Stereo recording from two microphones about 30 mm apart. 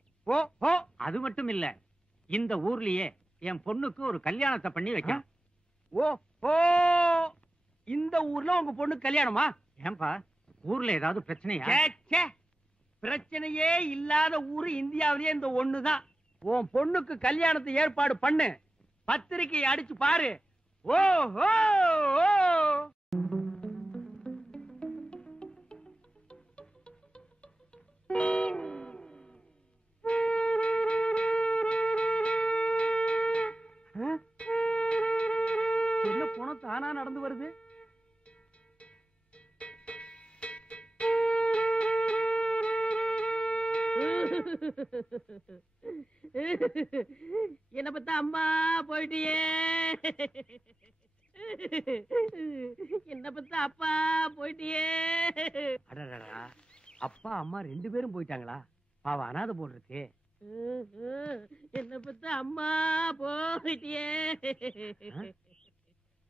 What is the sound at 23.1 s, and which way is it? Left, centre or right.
Music, centre.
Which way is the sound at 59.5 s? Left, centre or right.
Centre.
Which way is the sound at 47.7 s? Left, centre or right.
Left.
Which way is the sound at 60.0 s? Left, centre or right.
Left.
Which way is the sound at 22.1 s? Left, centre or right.
Left.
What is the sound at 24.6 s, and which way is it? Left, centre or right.
Music, left.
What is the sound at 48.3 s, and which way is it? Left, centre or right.
Speech, left.